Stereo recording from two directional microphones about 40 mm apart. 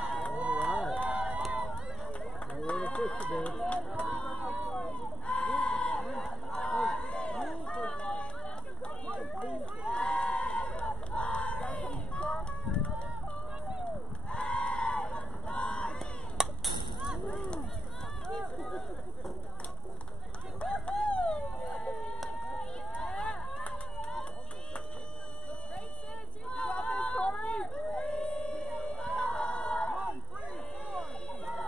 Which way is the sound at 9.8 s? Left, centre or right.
Left.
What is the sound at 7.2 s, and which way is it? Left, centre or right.
Run, left.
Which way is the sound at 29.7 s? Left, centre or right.
Left.